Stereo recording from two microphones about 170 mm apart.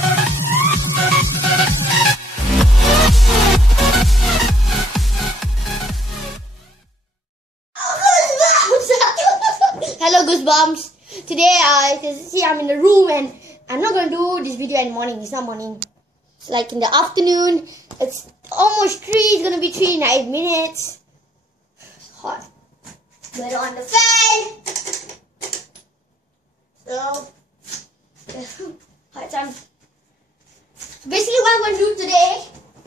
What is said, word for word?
Hello Goosebumps. Today, uh, you can see I'm in the room and I'm not going to do this video in the morning. It's not morning. It's like in the afternoon. It's almost three. It's going to be three in eight minutes. It's hot. Put on the fan. So, hot time. Basically what I'm going to do today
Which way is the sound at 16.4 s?
25° right (ahead or behind).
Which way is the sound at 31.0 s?
Centre (ahead or behind).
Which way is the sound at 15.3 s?
20° right (ahead or behind).